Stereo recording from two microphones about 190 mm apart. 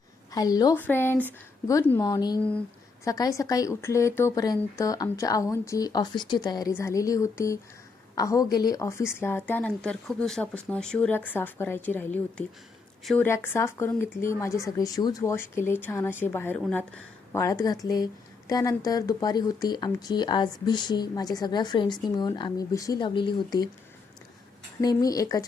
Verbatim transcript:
Hello friends, good morning. सकाळी सकाळी उठले तोपर्यंत आमच्या आहोंची ऑफिसची तयारी झालेली होती. आहो गेली ऑफिसला. त्यानंतर खूप दिवसापासून शू रॅक साफ करायची राहिली होती. शू रॅक साफ करून घेतली. माझे सगळे शूज वॉश केले, छान असे बाहेर उन्हात वाळत घातले. त्यानंतर दुपारी होती आमची आज भिशी. माझ्या सगळ्या फ्रेंड्सनी मिळून आम्ही भिशी लावलेली होती. नेहमी एकच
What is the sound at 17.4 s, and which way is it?
Speech, 20° left (ahead or behind).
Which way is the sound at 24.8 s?
20° left (ahead or behind).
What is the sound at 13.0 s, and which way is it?
Speech, centre (ahead or behind).